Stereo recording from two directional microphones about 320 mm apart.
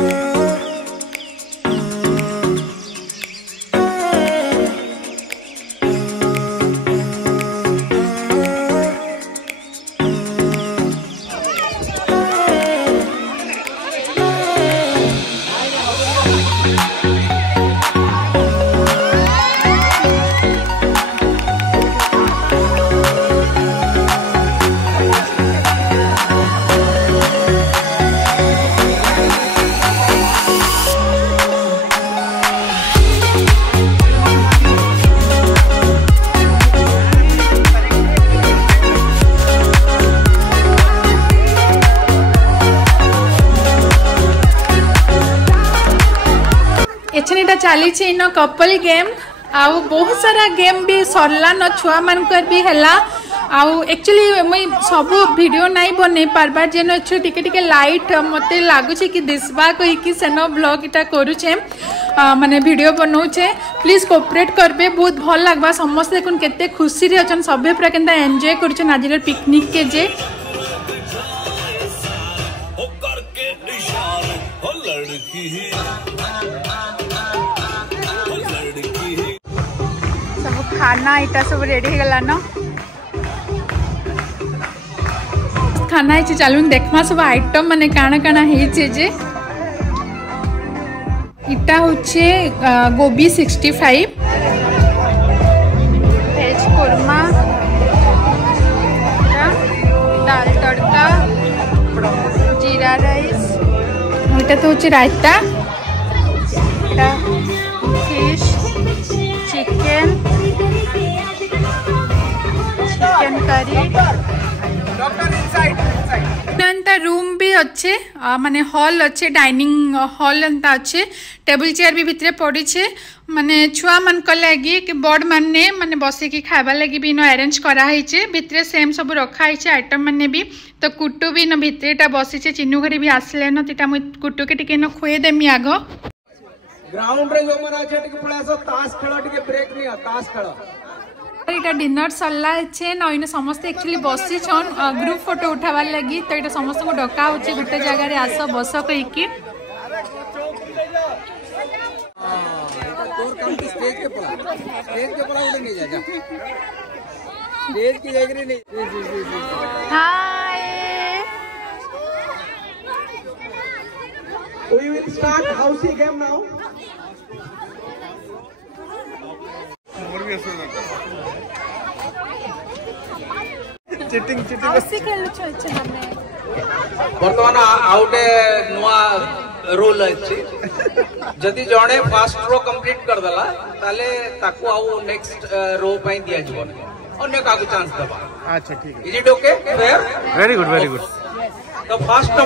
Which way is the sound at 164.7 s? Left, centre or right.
Right.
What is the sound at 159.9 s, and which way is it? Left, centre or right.
Music, centre.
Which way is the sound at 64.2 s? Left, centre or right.
Centre.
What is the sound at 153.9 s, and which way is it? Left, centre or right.
Speech, left.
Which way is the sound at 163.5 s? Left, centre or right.
Right.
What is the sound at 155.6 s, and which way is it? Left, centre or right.
Speech, left.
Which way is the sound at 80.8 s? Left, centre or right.
Centre.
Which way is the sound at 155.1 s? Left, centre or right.
Centre.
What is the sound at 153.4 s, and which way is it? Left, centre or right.
Speech, centre.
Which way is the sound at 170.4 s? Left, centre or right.
Right.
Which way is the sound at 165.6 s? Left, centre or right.
Right.